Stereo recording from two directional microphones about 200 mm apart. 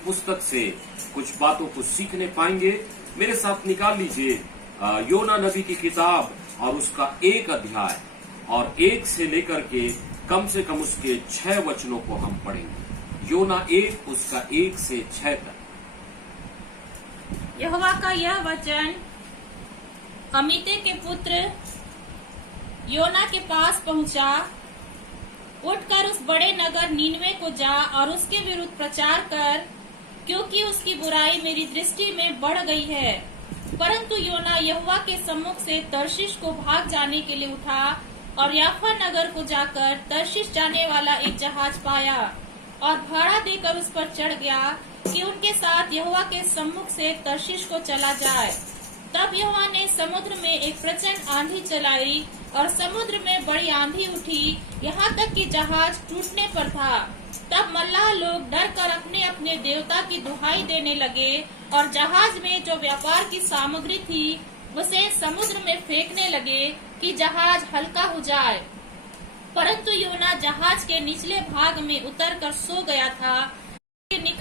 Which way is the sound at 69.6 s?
30° right (ahead or behind).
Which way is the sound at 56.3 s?
30° right (ahead or behind).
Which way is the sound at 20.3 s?
25° right (ahead or behind).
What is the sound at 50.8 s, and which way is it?
A woman's voice, 30° right (ahead or behind).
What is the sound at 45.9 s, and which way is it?
A woman's voice, 30° right (ahead or behind).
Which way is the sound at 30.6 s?
30° right (ahead or behind).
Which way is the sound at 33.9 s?
30° right (ahead or behind).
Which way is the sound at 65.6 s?
30° right (ahead or behind).